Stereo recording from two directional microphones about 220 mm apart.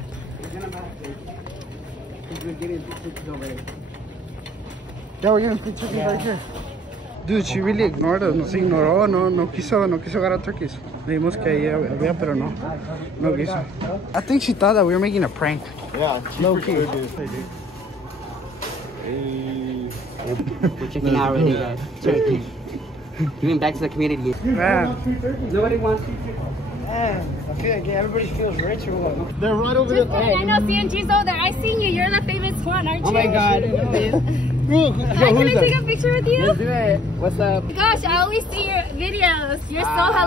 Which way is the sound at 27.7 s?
30° left (ahead or behind).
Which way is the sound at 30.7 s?
5° right (ahead or behind).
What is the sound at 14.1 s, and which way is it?
Speech, centre (ahead or behind).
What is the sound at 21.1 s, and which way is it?
Speech, centre (ahead or behind).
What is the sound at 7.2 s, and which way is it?
Speech, centre (ahead or behind).